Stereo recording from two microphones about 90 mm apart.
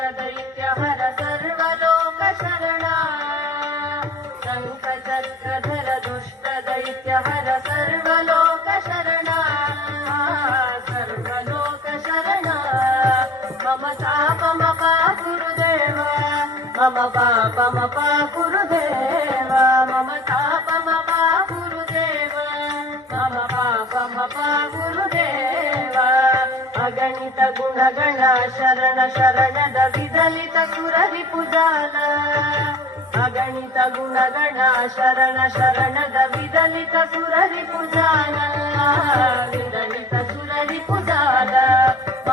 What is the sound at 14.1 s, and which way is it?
Music, 40° right (ahead or behind).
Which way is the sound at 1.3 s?
45° right (ahead or behind).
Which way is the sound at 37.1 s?
40° right (ahead or behind).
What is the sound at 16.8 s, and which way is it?
Music, 20° right (ahead or behind).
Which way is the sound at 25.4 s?
30° right (ahead or behind).